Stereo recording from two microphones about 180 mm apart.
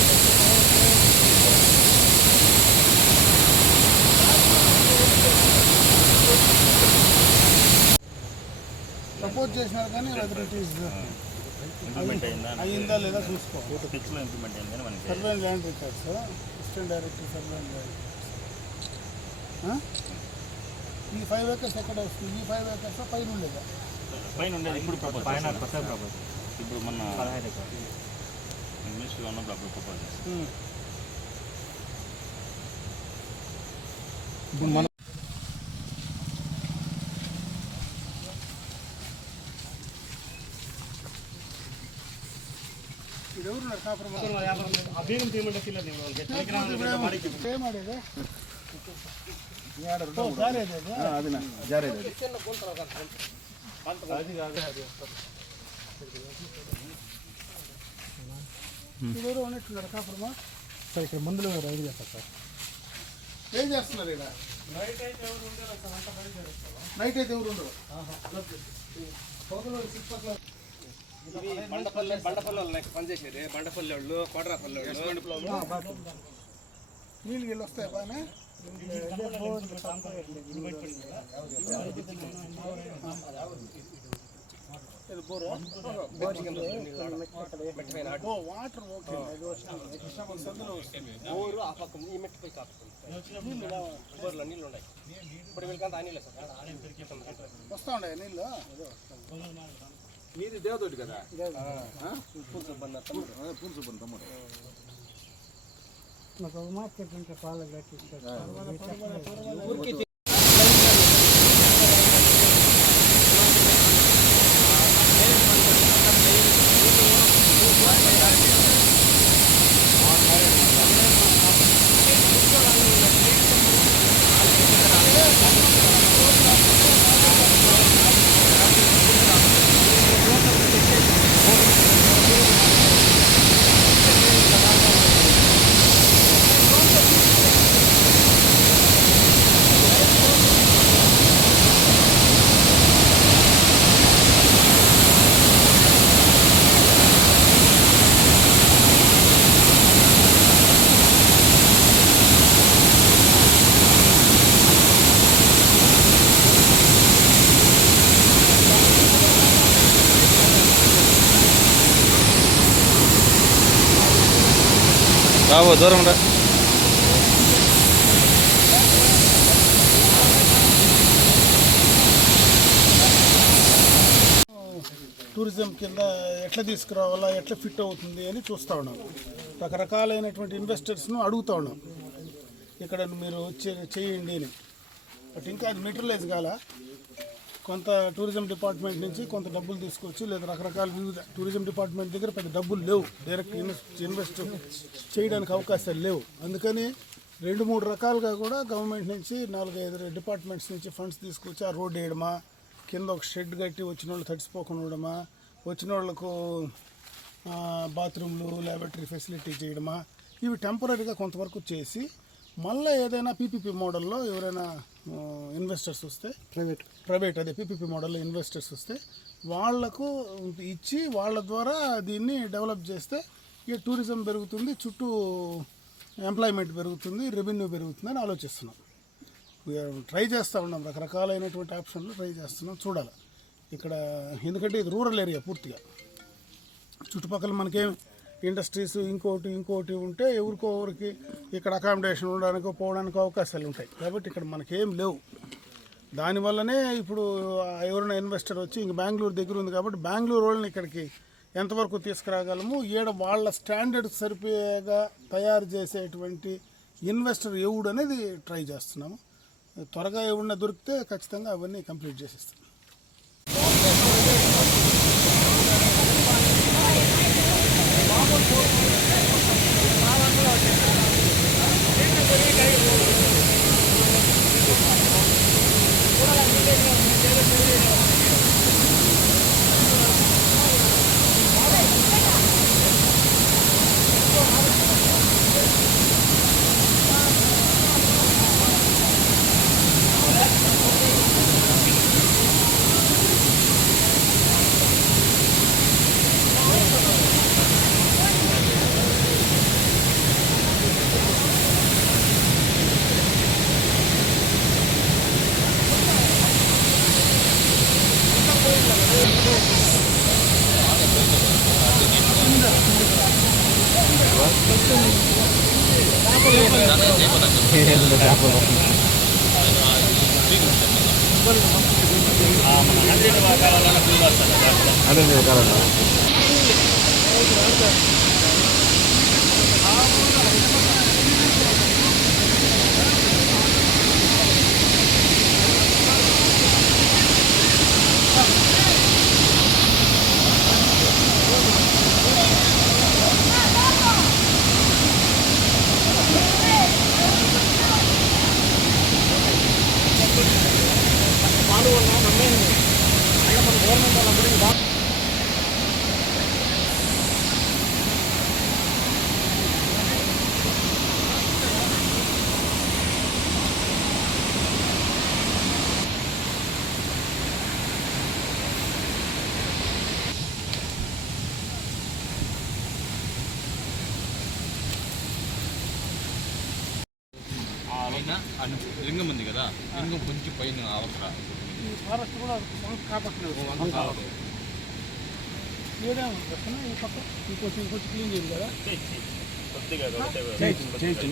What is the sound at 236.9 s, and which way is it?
Speech, 30° left (ahead or behind).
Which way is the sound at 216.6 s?
55° left (ahead or behind).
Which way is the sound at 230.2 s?
25° left (ahead or behind).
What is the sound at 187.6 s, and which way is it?
Speech, 35° left (ahead or behind).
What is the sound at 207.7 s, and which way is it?
Speech, 40° left (ahead or behind).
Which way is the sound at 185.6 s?
35° left (ahead or behind).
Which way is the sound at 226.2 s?
25° left (ahead or behind).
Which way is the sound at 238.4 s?
10° left (ahead or behind).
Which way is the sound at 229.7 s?
30° left (ahead or behind).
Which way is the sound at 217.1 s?
35° left (ahead or behind).